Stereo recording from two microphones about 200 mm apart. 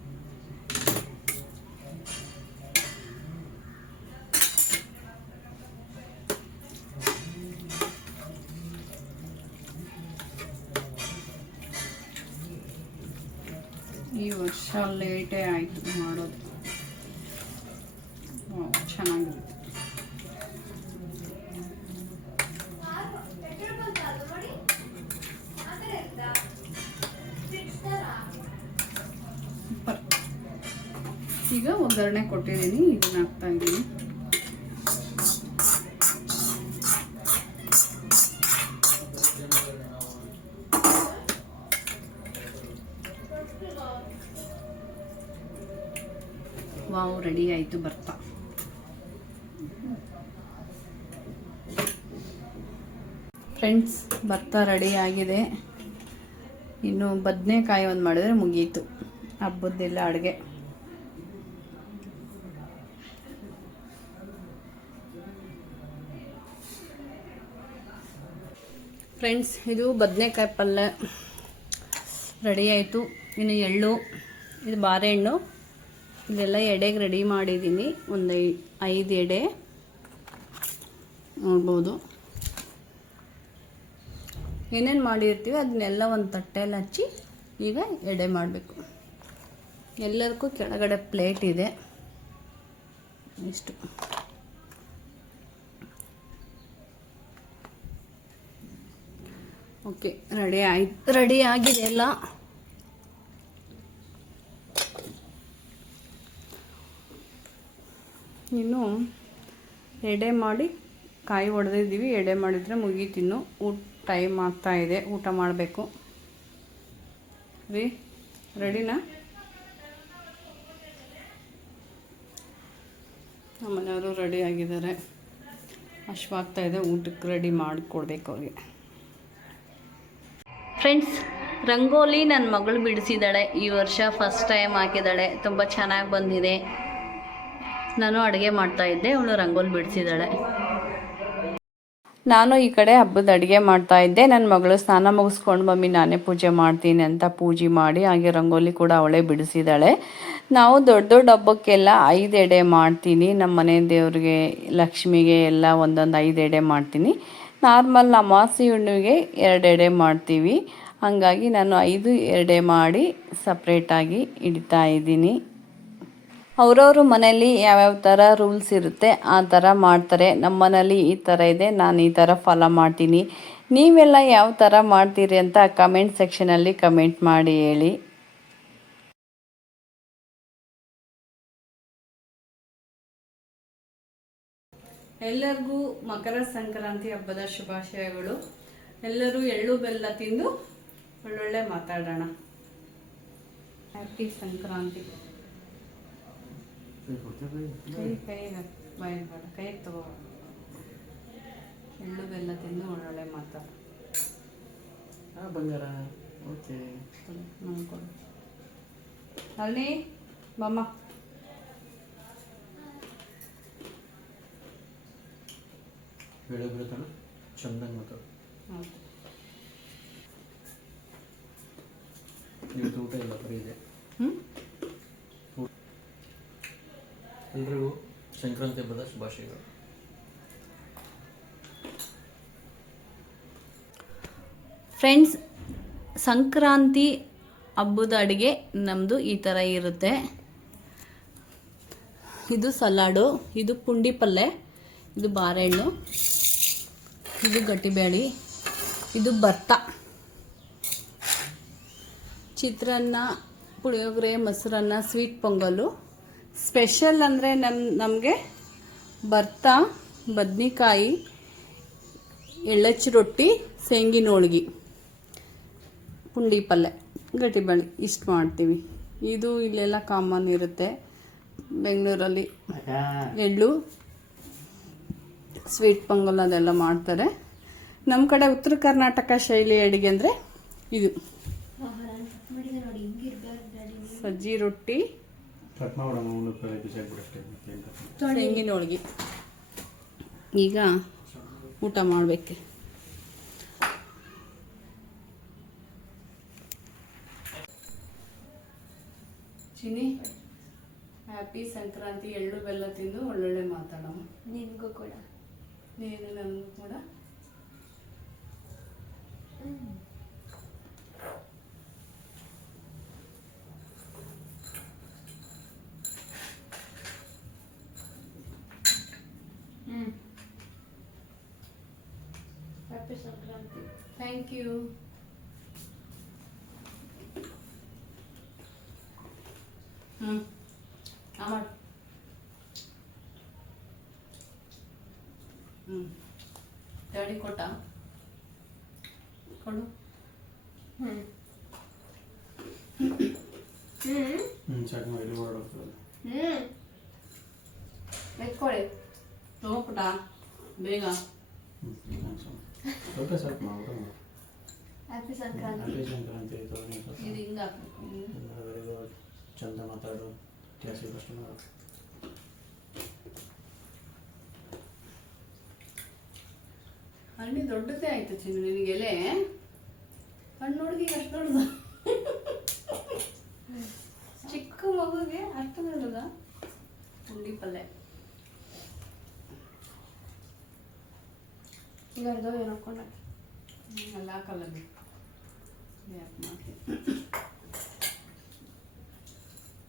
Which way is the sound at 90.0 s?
25° left (ahead or behind).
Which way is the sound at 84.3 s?
15° left (ahead or behind).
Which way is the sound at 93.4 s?
15° left (ahead or behind).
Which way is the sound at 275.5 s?
15° left (ahead or behind).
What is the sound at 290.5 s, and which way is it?
A woman's voice, 40° left (ahead or behind).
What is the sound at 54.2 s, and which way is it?
Speech, 10° left (ahead or behind).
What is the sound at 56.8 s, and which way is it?
Speech, 10° left (ahead or behind).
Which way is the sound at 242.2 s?
15° left (ahead or behind).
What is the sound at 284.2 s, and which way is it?
A woman's voice, 10° left (ahead or behind).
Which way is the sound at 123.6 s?
5° left (ahead or behind).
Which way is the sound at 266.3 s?
15° left (ahead or behind).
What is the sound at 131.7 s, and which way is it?
A woman's voice, 5° right (ahead or behind).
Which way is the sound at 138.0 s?
5° right (ahead or behind).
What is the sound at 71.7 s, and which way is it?
Tick-tock, 5° left (ahead or behind).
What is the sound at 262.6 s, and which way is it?
Speech, 20° left (ahead or behind).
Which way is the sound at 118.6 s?
10° left (ahead or behind).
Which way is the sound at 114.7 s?
5° right (ahead or behind).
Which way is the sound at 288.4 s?
15° left (ahead or behind).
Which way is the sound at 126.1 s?
Centre (ahead or behind).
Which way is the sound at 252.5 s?
20° left (ahead or behind).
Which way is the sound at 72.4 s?
10° left (ahead or behind).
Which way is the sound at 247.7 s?
20° left (ahead or behind).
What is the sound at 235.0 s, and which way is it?
A woman's voice, centre (ahead or behind).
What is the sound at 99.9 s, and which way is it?
A woman's voice, 15° left (ahead or behind).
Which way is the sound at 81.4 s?
20° left (ahead or behind).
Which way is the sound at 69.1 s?
5° left (ahead or behind).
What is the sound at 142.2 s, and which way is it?
A woman's voice, centre (ahead or behind).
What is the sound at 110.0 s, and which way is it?
Speech, 10° right (ahead or behind).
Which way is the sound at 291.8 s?
25° left (ahead or behind).